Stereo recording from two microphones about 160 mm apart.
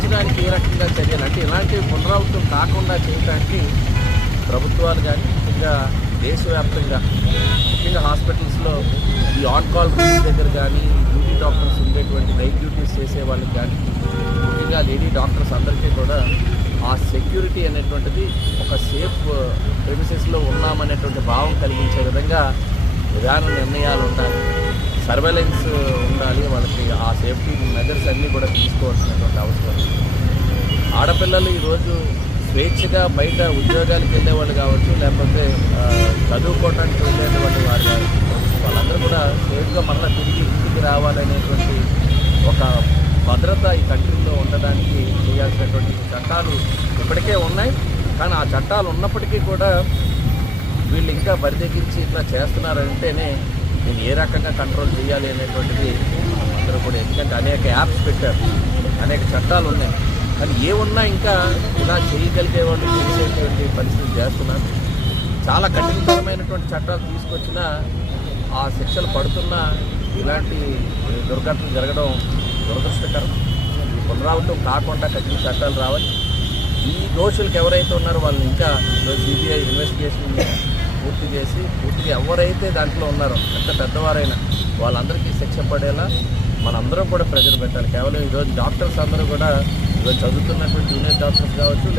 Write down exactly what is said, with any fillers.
దానికి ఏ రకంగా చర్యలు అంటే ఇలాంటివి పునరావృతం కాకుండా చేయడానికి ప్రభుత్వాలు కానీ ముఖ్యంగా దేశవ్యాప్తంగా ముఖ్యంగా హాస్పిటల్స్లో ఈ ఆన్ కాల్ రూమ్స్ దగ్గర కానీ డ్యూటీ డాక్టర్స్ ఉండేటువంటి నైట్ డ్యూటీస్ చేసే వాళ్ళకి కానీ ముఖ్యంగా లేడీ డాక్టర్స్ అందరికీ కూడా ఆ సెక్యూరిటీ అనేటువంటిది ఒక సేఫ్ ప్రెమిసెస్లో ఉన్నామనేటువంటి భావం కలిగించే విధంగా విధాన నిర్ణయాలు ఉండాలి, సర్వేలెన్స్ ఉండాలి, వాళ్ళకి ఆ సేఫ్టీ మెజర్స్ అన్నీ కూడా తీసుకోవాల్సినటువంటి అవసరం. ఆడపిల్లలు ఈరోజు స్వేచ్ఛగా బయట ఉద్యోగాలకు వెళ్ళేవాళ్ళు కావచ్చు, లేకపోతే చదువుకోవడానికి వెళ్ళేటువంటి వారు కావచ్చు, వాళ్ళందరూ కూడా సేఫ్గా మళ్ళీ తిరిగి ఇంటికి రావాలనేటువంటి ఒక భద్రత ఈ కంట్రీలో ఉండడానికి చేయాల్సినటువంటి చట్టాలు ఇప్పటికే ఉన్నాయి. కానీ ఆ చట్టాలు ఉన్నప్పటికీ కూడా వీళ్ళు ఇంకా బరిదెగించి ఇట్లా చేస్తున్నారంటేనే నేను ఏ రకంగా కంట్రోల్ చేయాలి అనేటువంటిది అందరూ కూడా, ఎందుకంటే అనేక యాప్స్ పెట్టారు, అనేక చట్టాలు ఉన్నాయి, కానీ ఏమున్నా ఇంకా ఇలా చేయగలిగే వాళ్ళు చేసేటువంటి పరిస్థితి చేస్తున్నారు. చాలా కఠినతరమైనటువంటి చట్టాలు తీసుకొచ్చినా ఆ శిక్షలు పడుతున్నా ఇలాంటి దుర్ఘటనలు జరగడం దురదృష్టకరం. ఈ పునరావృతం కాకుండా కఠిన చట్టాలు రావాలి. ఈ దోషులకు ఎవరైతే ఉన్నారో వాళ్ళని ఇంకా సిబిఐ ఇన్వెస్టిగేషన్ పూర్తి చేసి పూర్తిగా ఎవరైతే దాంట్లో ఉన్నారో ఎంత పెద్దవారైనా వాళ్ళందరికీ శిక్ష పడేలా మనందరం కూడా ప్రెజర్ పెట్టాలి. కేవలం ఈరోజు డాక్టర్స్ అందరూ కూడా ఈరోజు చదువుతున్నటువంటి జూనియర్ డాక్టర్స్ కావచ్చు,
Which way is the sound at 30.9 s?
15° left (ahead or behind).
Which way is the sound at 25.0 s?
15° left (ahead or behind).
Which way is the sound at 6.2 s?
15° left (ahead or behind).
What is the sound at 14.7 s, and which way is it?
Speech, 20° left (ahead or behind).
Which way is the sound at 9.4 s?
20° left (ahead or behind).